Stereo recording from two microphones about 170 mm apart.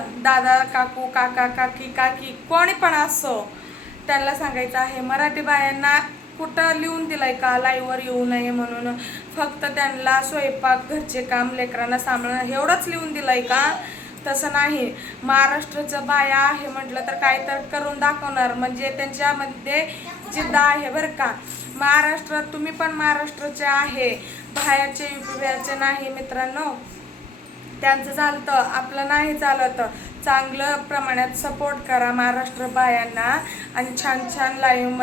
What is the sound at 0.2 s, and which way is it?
A woman's voice, 10° right (ahead or behind).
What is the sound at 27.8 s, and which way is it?
A woman's voice, 10° right (ahead or behind).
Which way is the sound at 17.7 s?
10° right (ahead or behind).